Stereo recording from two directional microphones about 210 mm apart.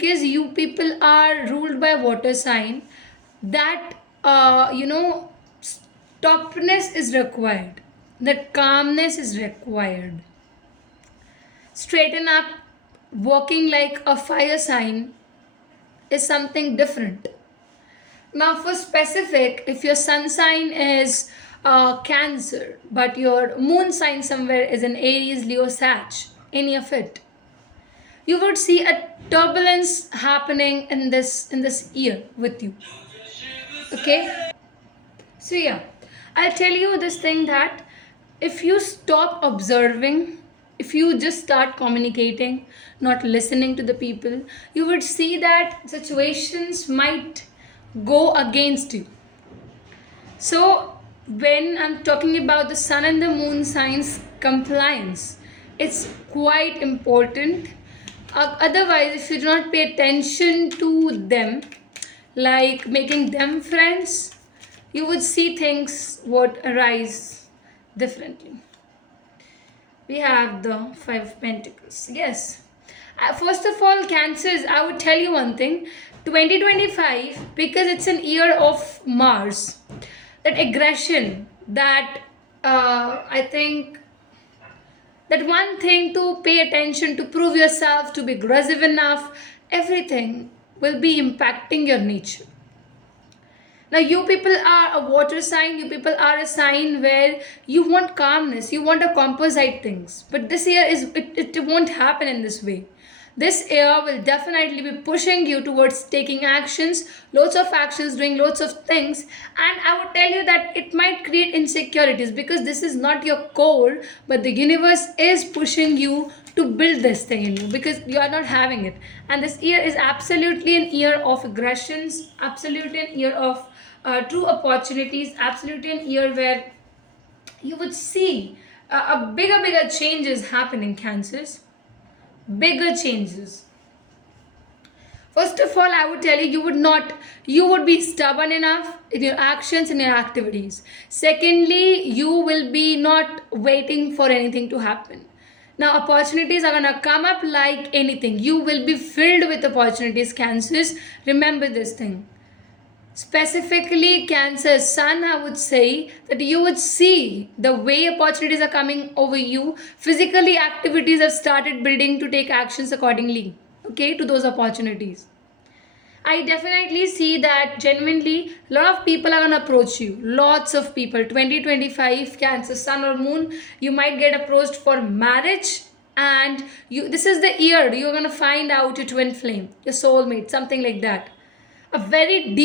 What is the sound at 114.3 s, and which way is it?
A woman's voice, 50° left (ahead or behind).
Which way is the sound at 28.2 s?
55° left (ahead or behind).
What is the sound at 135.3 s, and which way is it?
A woman's voice, 55° left (ahead or behind).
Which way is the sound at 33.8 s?
45° left (ahead or behind).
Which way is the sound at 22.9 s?
55° left (ahead or behind).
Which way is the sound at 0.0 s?
50° left (ahead or behind).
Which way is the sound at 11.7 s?
55° left (ahead or behind).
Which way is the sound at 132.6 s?
55° left (ahead or behind).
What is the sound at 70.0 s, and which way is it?
A woman's voice, 55° left (ahead or behind).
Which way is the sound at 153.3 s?
55° left (ahead or behind).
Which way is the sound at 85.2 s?
55° left (ahead or behind).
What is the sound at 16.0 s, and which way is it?
A woman's voice, 55° left (ahead or behind).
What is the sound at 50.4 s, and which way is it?
A woman's voice, 55° left (ahead or behind).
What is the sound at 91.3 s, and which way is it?
A woman's voice, 50° left (ahead or behind).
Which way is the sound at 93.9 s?
55° left (ahead or behind).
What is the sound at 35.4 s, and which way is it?
A woman's voice, 45° left (ahead or behind).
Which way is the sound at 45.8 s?
50° left (ahead or behind).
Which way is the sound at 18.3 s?
50° left (ahead or behind).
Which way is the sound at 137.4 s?
50° left (ahead or behind).